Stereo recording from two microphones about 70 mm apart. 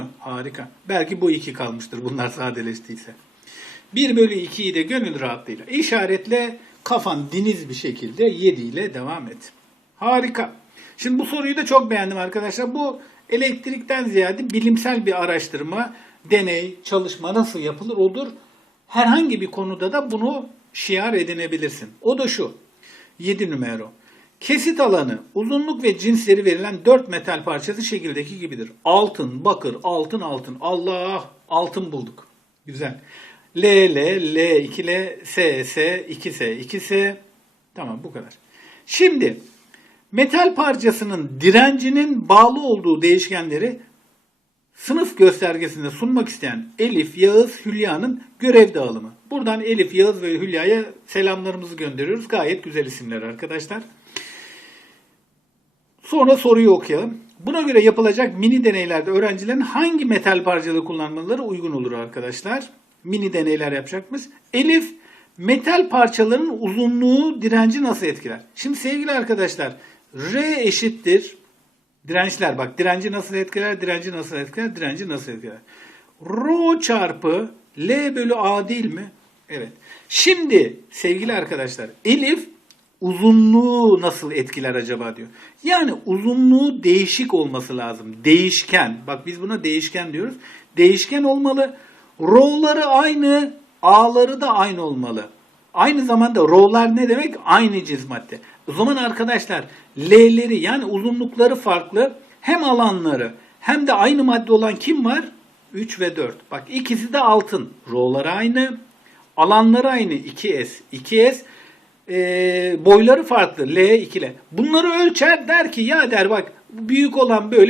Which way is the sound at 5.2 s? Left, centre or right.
Right.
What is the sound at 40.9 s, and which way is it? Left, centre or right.
A man's voice, right.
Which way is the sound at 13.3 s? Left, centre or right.
Right.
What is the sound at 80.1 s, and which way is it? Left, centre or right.
A man's voice, centre.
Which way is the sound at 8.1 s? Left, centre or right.
Right.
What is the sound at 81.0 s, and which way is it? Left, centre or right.
A man's voice, right.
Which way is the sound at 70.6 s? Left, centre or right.
Right.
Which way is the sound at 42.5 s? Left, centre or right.
Right.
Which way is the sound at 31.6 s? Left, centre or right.
Right.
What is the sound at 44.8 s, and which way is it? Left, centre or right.
A man's voice, right.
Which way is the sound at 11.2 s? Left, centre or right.
Right.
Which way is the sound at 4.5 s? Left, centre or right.
Centre.